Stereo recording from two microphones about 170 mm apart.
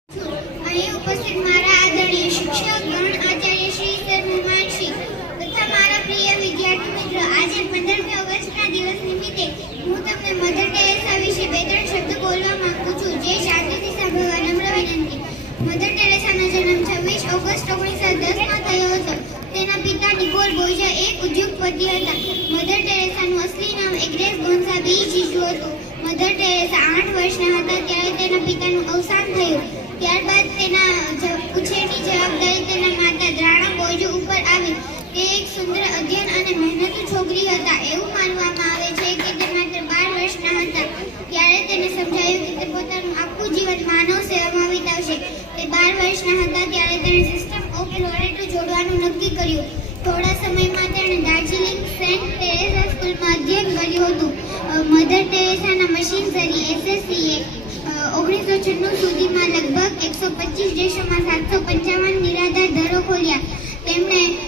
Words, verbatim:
અહીં ઉપસ્થિત મારા આદરણીય શિક્ષક ગણ આચાર્ય શ્રી સર મુમાનશ્રી તથા મારા પ્રિય વિદ્યાર્થી મિત્રો, આજે પંદરમી ઓગસ્ટના દિવસ નિમિત્તે હું તમને મધર ટેરેસા વિશે બે ત્રણ શબ્દ બોલવા માંગુ છું, જે શાંતિથી સાંભળવા નમ્ર વિનંતી. મધર ટેરેસાનો જન્મ છવ્વીસ ઓગસ્ટ ઓગણીસો દસમાં થયો હતો. તેના પિતા નિકોલ બોઇજા એક ઉદ્યોગપતિ હતા. મધર ટેરેસાનું અસલી નામ એગ્નેસ ગોન્ઝાબીજ જીજુ હતું. મધર ટેરેસા આઠ વર્ષના હતા ત્યારે તેના પિતાનું અવસાન થયું. ત્યારબાદ તેના ઉછેરની જવાબદારી તેના માતા દ્રાણા બોઇજો ઉપર આવી. તે એક સુંદર અધ્યયન અને મહેનતુ છોકરી હતા. એવું માનવામાં આવે છે કે તે માત્ર બાર વર્ષના હતા ત્યારે તેને સમજાયું કે તે પોતાનું આખું જીવન માનવ સેવામાં વિતાવશે. તે બાર વર્ષના હતા ત્યારે તેણે સિસ્ટમ ઓફ લોરેટો જોડવાનું નક્કી કર્યું. થોડા સમયમાં તેણે દાર્જિલિંગ સેન્ટ ટેરેસા સ્કૂલમાં અધ્યયન કર્યું હતું. મધર ટેરેસાના મિશનરી એસએસસીએ ઓગણીસો છન્નું સુધીમાં લગભગ એકસો પચીસ દેશોમાં સાતસો પંચાવન નિરાધાર ઘરો ખોલ્યા. તેમણે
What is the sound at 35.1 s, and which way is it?
Child singing, 45° left (ahead or behind).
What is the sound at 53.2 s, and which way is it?
Speech, 60° left (ahead or behind).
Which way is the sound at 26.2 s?
45° left (ahead or behind).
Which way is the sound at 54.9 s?
65° left (ahead or behind).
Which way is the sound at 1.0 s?
45° left (ahead or behind).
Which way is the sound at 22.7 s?
45° left (ahead or behind).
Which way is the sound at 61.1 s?
55° left (ahead or behind).